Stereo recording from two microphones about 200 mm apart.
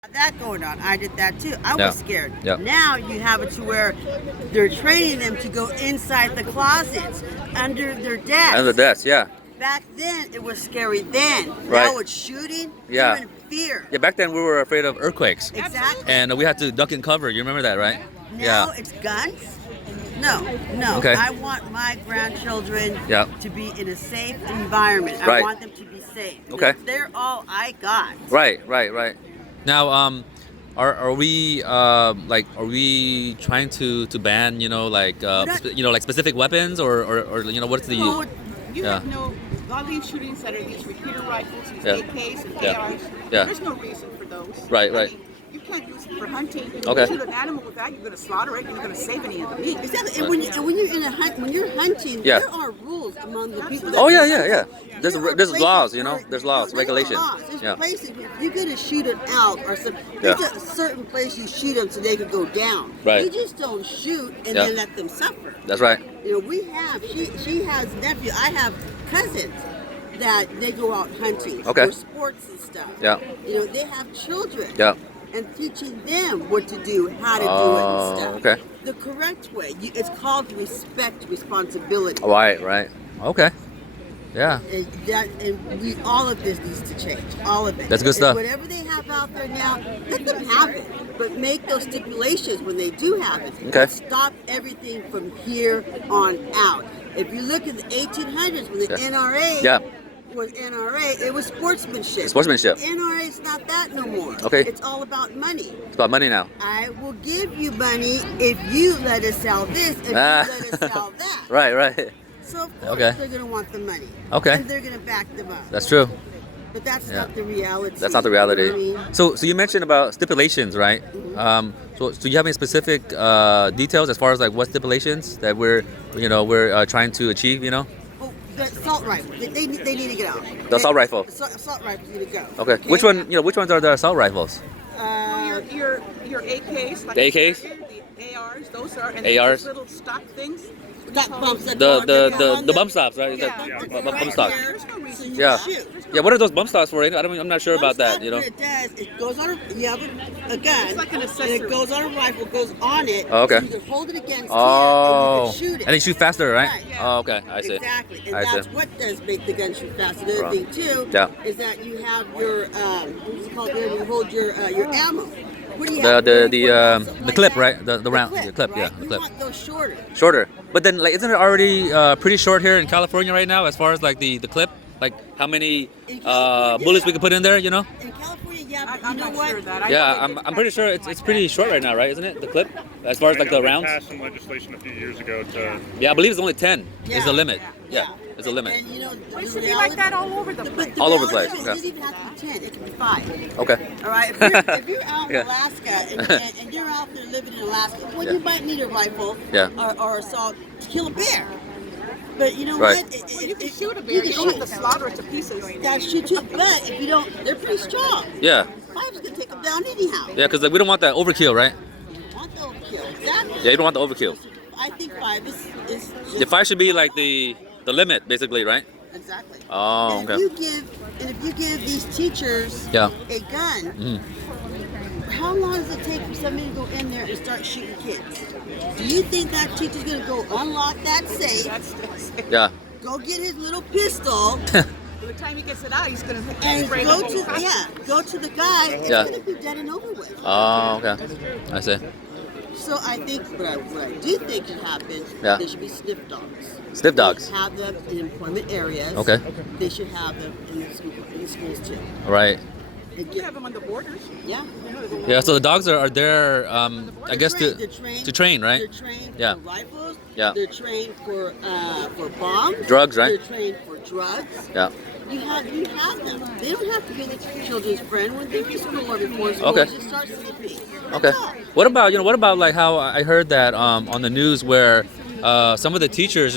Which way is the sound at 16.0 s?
20° left (ahead or behind).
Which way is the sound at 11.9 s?
Centre (ahead or behind).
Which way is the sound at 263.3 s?
25° right (ahead or behind).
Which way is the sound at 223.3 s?
15° right (ahead or behind).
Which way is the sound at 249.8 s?
25° right (ahead or behind).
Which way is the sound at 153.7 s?
25° right (ahead or behind).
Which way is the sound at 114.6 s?
15° right (ahead or behind).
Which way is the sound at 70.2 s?
25° right (ahead or behind).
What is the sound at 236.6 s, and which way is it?
A woman's voice, 30° right (ahead or behind).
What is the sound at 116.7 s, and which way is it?
Speech, 20° right (ahead or behind).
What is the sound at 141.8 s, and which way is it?
A man's voice, 30° left (ahead or behind).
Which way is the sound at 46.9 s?
20° left (ahead or behind).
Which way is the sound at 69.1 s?
25° right (ahead or behind).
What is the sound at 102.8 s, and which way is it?
Speech, 20° right (ahead or behind).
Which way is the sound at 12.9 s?
15° left (ahead or behind).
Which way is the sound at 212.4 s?
25° right (ahead or behind).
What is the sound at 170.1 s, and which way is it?
Speech, 10° left (ahead or behind).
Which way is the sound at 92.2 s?
25° right (ahead or behind).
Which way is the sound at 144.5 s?
35° right (ahead or behind).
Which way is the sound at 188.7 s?
20° right (ahead or behind).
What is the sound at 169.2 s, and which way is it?
Speech, 25° right (ahead or behind).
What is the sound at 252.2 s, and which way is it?
Speech, 20° left (ahead or behind).